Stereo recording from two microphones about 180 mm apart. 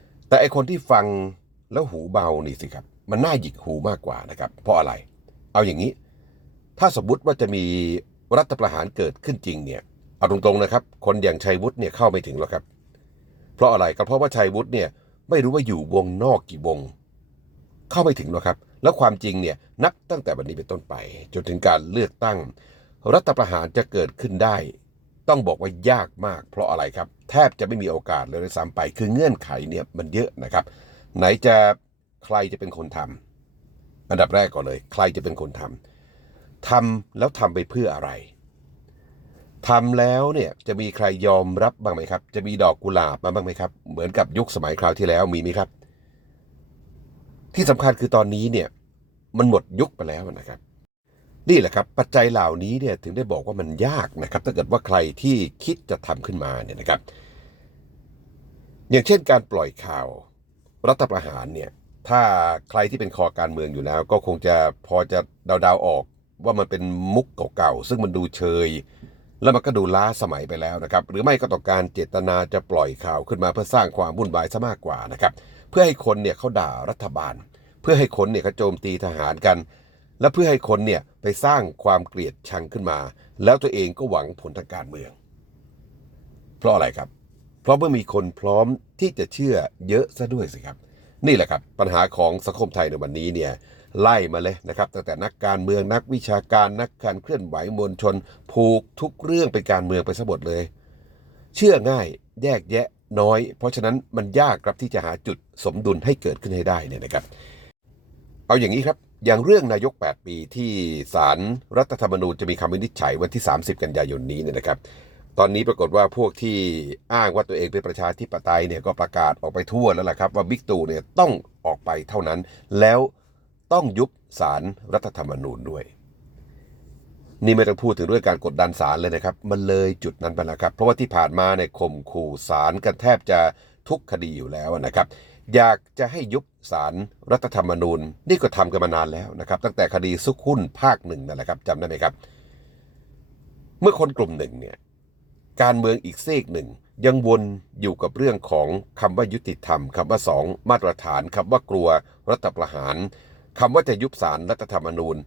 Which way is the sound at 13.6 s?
30° right (ahead or behind).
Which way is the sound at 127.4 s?
30° right (ahead or behind).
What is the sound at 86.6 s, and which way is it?
Speech, 30° right (ahead or behind).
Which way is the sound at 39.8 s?
30° right (ahead or behind).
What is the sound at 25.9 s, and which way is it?
Speech, 30° right (ahead or behind).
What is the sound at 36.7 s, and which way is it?
Speech, 25° right (ahead or behind).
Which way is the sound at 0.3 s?
25° right (ahead or behind).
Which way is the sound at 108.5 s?
25° right (ahead or behind).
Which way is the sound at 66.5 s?
25° right (ahead or behind).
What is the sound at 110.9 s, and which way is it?
Speech, 30° right (ahead or behind).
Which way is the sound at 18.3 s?
25° right (ahead or behind).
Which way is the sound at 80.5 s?
30° right (ahead or behind).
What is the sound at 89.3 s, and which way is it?
Speech, 30° right (ahead or behind).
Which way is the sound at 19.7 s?
30° right (ahead or behind).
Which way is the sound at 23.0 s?
30° right (ahead or behind).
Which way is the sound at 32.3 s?
25° right (ahead or behind).